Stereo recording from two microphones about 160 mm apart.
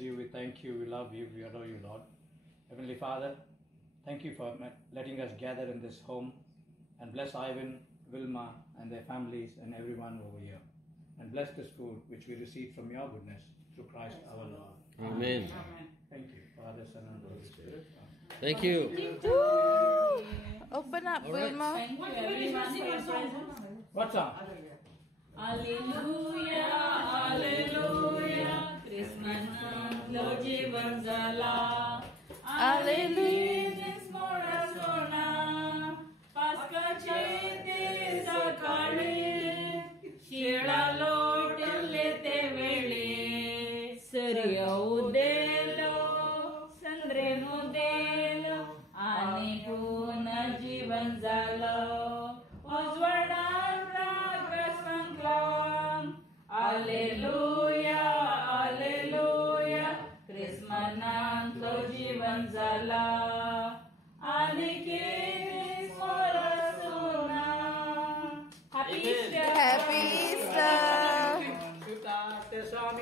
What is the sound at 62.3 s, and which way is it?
Chant, centre (ahead or behind).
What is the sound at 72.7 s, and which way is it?
Music, centre (ahead or behind).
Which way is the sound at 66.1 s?
Centre (ahead or behind).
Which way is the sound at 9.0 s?
20° left (ahead or behind).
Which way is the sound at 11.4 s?
Centre (ahead or behind).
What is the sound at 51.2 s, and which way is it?
Chant, 20° left (ahead or behind).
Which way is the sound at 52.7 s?
Centre (ahead or behind).